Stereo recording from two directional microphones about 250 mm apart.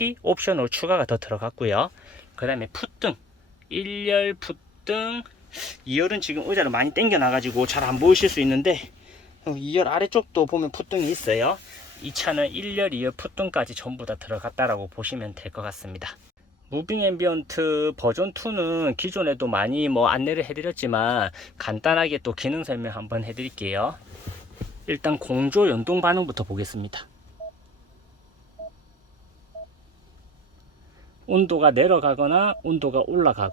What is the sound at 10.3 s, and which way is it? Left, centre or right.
Speech, centre.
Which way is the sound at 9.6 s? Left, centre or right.
Left.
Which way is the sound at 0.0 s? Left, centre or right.
Centre.